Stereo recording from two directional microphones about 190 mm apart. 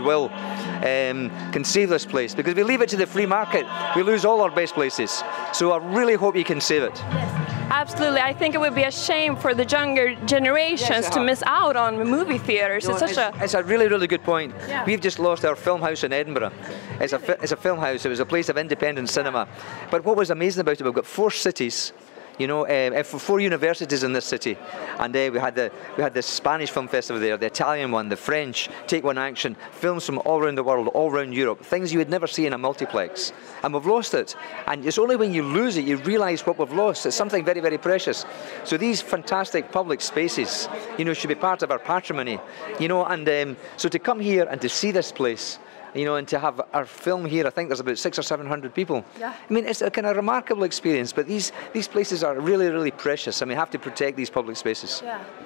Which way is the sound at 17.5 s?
15° left (ahead or behind).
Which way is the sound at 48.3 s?
15° left (ahead or behind).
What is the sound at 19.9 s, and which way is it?
Speech, 25° left (ahead or behind).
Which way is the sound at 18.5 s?
10° left (ahead or behind).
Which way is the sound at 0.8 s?
10° left (ahead or behind).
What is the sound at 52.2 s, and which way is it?
A man's voice, 20° left (ahead or behind).